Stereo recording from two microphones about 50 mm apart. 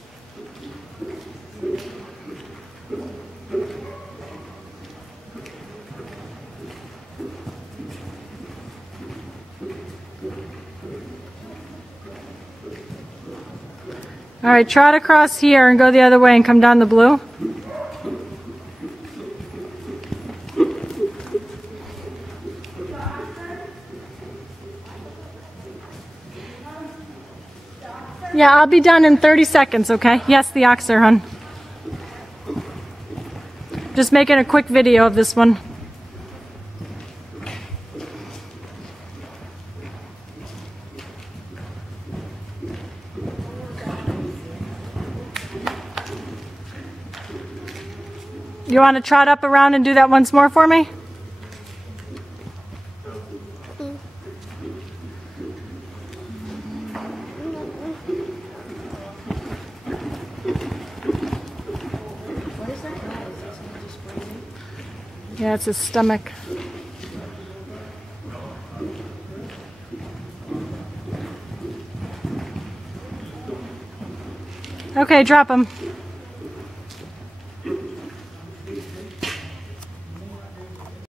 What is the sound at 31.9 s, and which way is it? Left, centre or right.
Boat, centre.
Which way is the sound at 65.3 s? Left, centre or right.
Centre.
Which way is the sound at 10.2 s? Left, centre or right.
Centre.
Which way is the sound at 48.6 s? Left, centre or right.
Centre.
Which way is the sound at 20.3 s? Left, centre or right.
Centre.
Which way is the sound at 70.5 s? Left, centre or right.
Centre.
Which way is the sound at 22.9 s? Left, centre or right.
Centre.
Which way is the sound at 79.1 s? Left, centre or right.
Centre.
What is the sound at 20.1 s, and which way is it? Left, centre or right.
Run, centre.